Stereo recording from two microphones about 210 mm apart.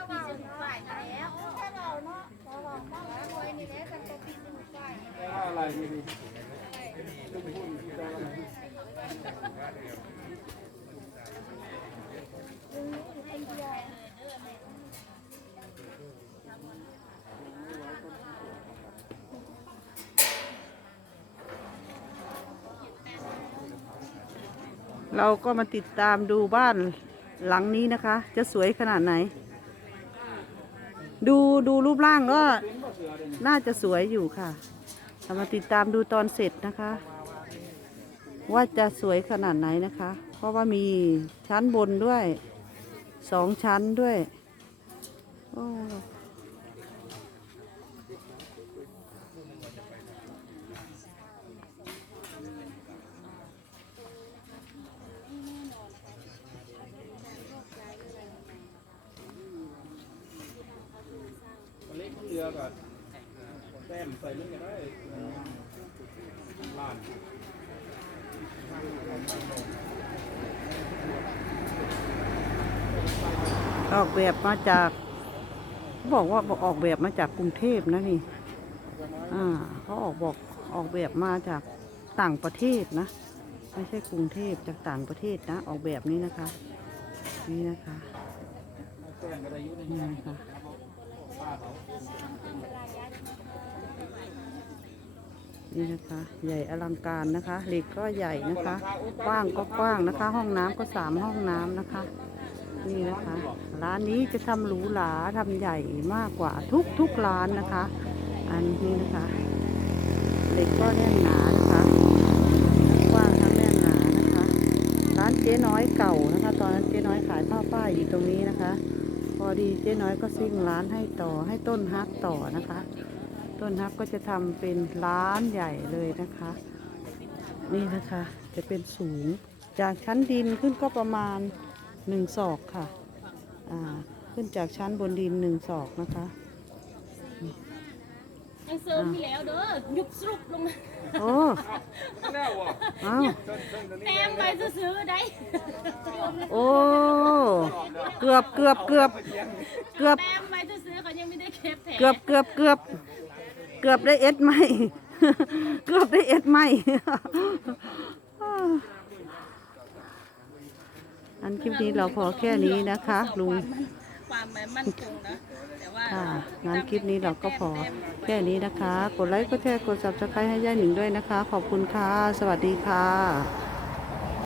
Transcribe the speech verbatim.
ปีสิบฝ่ายแล้วแค่เราเนาะเราเราบ้างแล้วไว้นี่แหละตั้งแต่ปีสิบฝ่ายอะไรนี่นี่เราก็มาติดตามดูบ้านหลังนี้นะคะจะสวยขนาดไหนดูดูรูปร่างก็น่าจะสวยอยู่ค่ะเรามาติดตามดูตอนเสร็จนะคะว่าจะสวยขนาดไหนนะคะเพราะว่ามีชั้นบนด้วยสองชั้นด้วยเรือกับแต้มใส่เรื่องอะไรล้านออกแบบมาจากบอกว่าออกแบบมาจากกรุงเทพนะนี่อ่าเขาออกบอกออกแบบมาจากต่างประเทศนะไม่ใช่กรุงเทพจากต่างประเทศนะออกแบบนี้นะคะนี่นะคะนี่นะคะนี่นะคะใหญ่อลังการนะคะเหล็กก็ใหญ่นะคะกว้างก็กว้างนะคะห้องน้ำก็สามห้องน้ำนะคะนี่นะคะร้านนี้จะทำหรูหราทำใหญ่มากกว่าทุกทุกร้านนะคะอันนี้นะคะเหล็กก็แน่นหนานะคะกว้างทั้งแน่นหนานะคะร้านเจ๊น้อยเก่านะคะตอนนั้นเจ๊น้อยขายผ้าป้ายอยู่ตรงนี้นะคะพอดีเจ๊น้อยก็ซิ่งร้านให้ต่อให้ต้นฮักต่อนะคะต้นฮักก็จะทำเป็นร้านใหญ่เลยนะคะนี่นะคะจะเป็นสูงจากชั้นดินขึ้นก็ประมาณหนึ่งศอกค่ะอ่าขึ้นจากชั้นบนดินหนึ่งศอกนะคะไอเซิร์ฟมีแล้วเด้อยุบสรุปลงมาโอ้อ้าวแต้มไปซื้อได้โอ้เกือบเกือบเกือบเกือบแต้มไปซื้อเขายังไม่ได้เก็บแถมเกือบเกือบเกือบเกือบได้เอ็ดไหมเกือบได้เอ็ดไหมอันคลิปนี้เราพอแค่นี้นะคะลุงความมั่นคงนะแต่ว่าค่ะงั้นคลิปนี้เราก็พอแค่นี้นะคะกดไลค์กดแชร์กดซับสไครบ์ให้ย่าหนิงด้วยนะคะขอบคุณค่ะสวัสดีค่ะ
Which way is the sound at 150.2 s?
55° left (ahead or behind).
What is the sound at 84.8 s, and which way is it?
Speech, 5° left (ahead or behind).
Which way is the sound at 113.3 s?
50° left (ahead or behind).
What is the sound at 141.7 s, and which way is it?
Speech, 50° left (ahead or behind).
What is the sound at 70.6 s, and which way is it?
Vehicle, 45° left (ahead or behind).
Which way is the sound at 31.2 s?
15° left (ahead or behind).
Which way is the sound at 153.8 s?
10° left (ahead or behind).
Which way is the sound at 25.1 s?
5° left (ahead or behind).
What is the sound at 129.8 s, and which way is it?
Speech, 10° left (ahead or behind).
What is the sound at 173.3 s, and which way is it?
Speech, 15° right (ahead or behind).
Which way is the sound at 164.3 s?
50° left (ahead or behind).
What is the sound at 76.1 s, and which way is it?
Speech, 10° left (ahead or behind).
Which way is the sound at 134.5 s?
Centre (ahead or behind).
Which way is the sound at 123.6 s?
5° left (ahead or behind).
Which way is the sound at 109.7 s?
40° right (ahead or behind).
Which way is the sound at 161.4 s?
5° left (ahead or behind).